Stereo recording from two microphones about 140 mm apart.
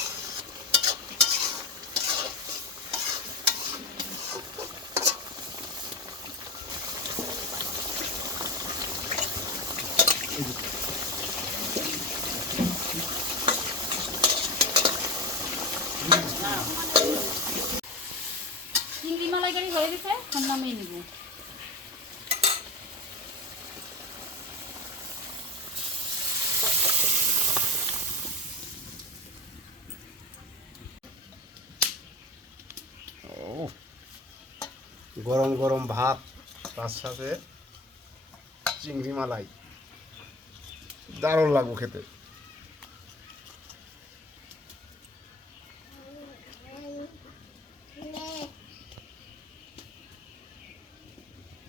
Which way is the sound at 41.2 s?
20° right (ahead or behind).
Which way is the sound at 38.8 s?
5° right (ahead or behind).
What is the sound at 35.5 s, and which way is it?
Speech, 20° right (ahead or behind).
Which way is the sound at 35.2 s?
10° right (ahead or behind).